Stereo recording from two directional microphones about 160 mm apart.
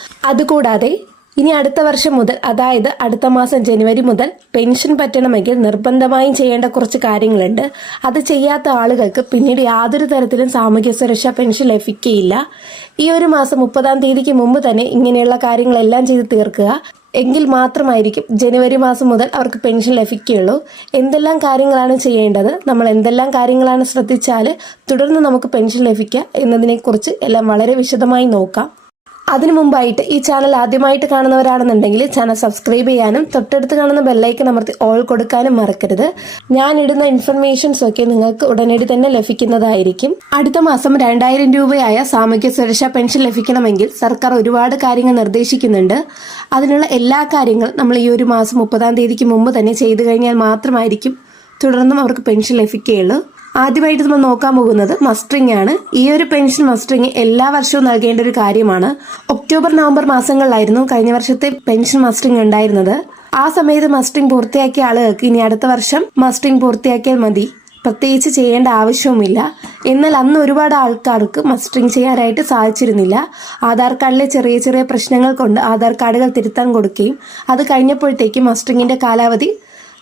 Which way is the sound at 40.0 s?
25° right (ahead or behind).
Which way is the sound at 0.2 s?
30° right (ahead or behind).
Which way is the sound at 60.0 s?
20° right (ahead or behind).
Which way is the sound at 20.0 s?
30° right (ahead or behind).